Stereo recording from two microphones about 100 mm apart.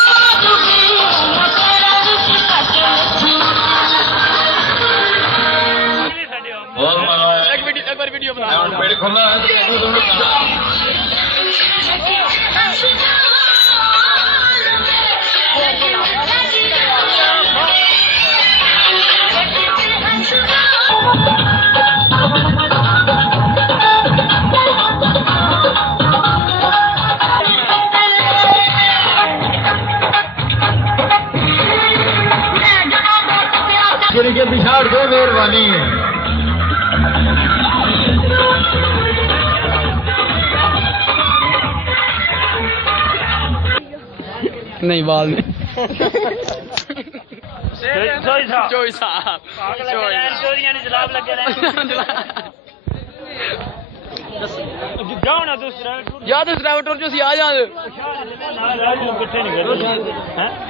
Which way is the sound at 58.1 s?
90° left.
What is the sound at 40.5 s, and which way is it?
Music, 40° left (ahead or behind).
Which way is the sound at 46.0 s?
50° left (ahead or behind).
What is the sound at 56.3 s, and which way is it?
A man's voice, 45° left (ahead or behind).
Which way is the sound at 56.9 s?
55° left (ahead or behind).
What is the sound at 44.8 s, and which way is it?
Speech, 15° right (ahead or behind).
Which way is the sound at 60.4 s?
55° left (ahead or behind).